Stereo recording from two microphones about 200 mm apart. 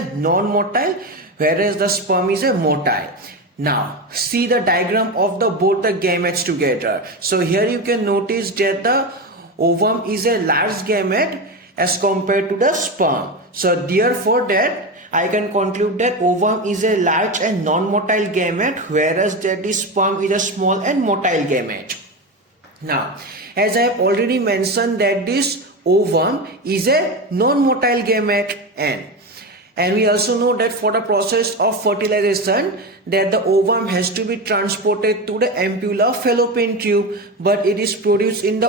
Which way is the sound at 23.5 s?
50° right (ahead or behind).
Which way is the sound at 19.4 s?
40° right (ahead or behind).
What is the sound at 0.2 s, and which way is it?
Speech, 45° right (ahead or behind).